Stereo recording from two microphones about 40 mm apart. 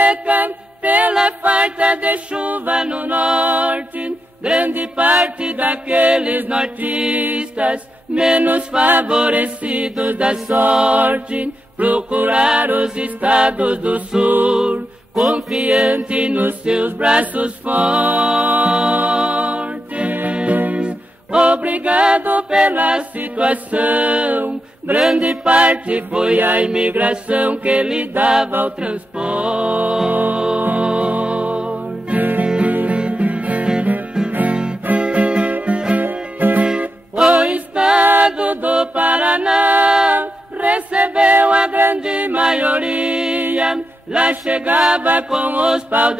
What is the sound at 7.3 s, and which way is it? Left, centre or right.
A capella, right.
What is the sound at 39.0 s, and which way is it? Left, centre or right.
Music, right.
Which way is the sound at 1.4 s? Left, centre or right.
Right.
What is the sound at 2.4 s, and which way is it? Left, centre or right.
A capella, right.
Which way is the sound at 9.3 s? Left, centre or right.
Right.